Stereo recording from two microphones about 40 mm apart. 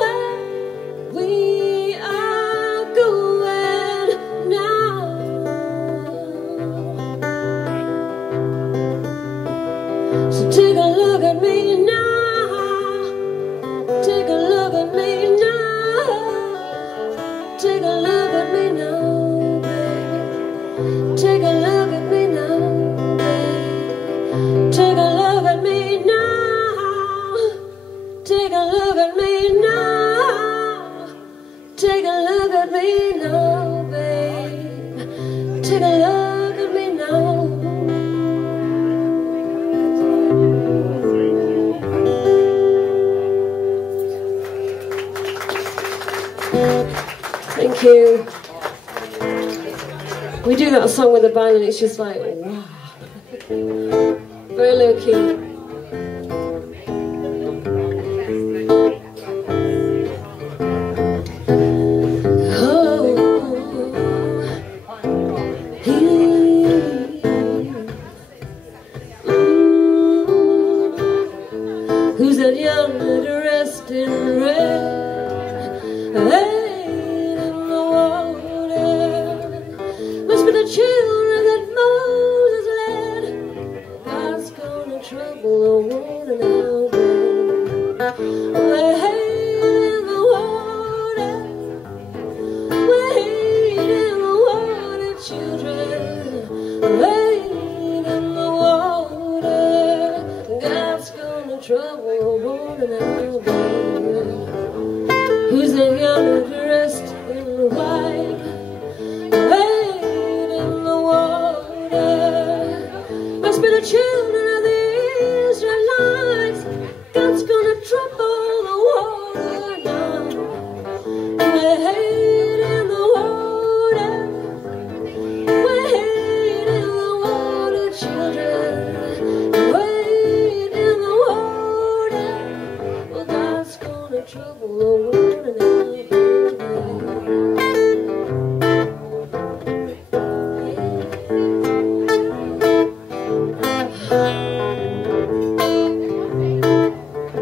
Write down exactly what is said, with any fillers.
We are going now. So take a look at me now. Take a look at me now. Take a look at me now, baby. Take a look at me now, baby. Take a look at me now. Take a look at me now. Take a look at me now, babe. Take a look at me now. Thank you. We do that song with a band and it's just like, wow. Very low key. Who's that young dressed in red? Hey, in the water. Must be the children that Moses led. God's gonna trouble the water now, babe. We're in the water. We're in the water, children. We're in the water. God's gonna trouble the water now, baby. Who's that young dressed in white? Wade in the water. Must be the children of the Israelites. God's gonna trouble the water now. Wade in the water. Wade in the water, children. Trouble the water now,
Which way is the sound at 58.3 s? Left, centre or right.
Right.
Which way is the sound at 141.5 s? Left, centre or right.
Centre.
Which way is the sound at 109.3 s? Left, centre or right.
Centre.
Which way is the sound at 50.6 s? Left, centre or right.
Centre.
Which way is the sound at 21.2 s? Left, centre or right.
Centre.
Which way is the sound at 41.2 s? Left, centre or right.
Centre.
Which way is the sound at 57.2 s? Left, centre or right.
Centre.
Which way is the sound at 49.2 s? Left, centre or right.
Centre.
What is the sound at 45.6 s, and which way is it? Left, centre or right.
Music, centre.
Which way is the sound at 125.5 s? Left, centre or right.
Centre.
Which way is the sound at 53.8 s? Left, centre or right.
Centre.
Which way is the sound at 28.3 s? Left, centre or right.
Centre.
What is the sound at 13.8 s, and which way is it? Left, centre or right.
Music, centre.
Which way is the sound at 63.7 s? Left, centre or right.
Centre.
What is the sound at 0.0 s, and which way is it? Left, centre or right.
Music, centre.